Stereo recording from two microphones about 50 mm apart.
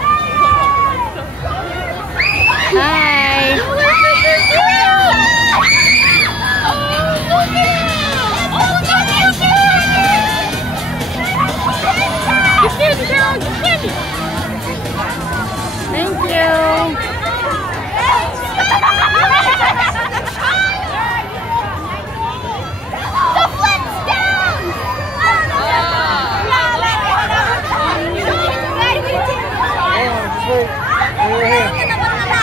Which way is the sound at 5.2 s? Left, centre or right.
Centre.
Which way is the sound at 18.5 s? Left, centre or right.
Centre.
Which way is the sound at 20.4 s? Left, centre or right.
Centre.